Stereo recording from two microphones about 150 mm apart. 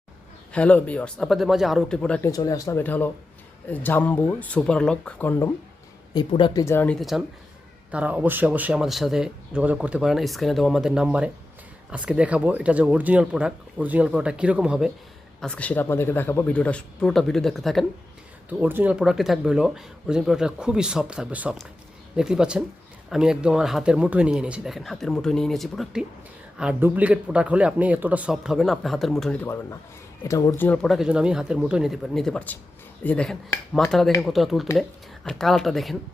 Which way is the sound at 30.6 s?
5° left (ahead or behind).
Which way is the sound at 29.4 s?
15° left (ahead or behind).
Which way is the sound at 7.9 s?
10° right (ahead or behind).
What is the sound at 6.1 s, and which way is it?
Speech, 30° left (ahead or behind).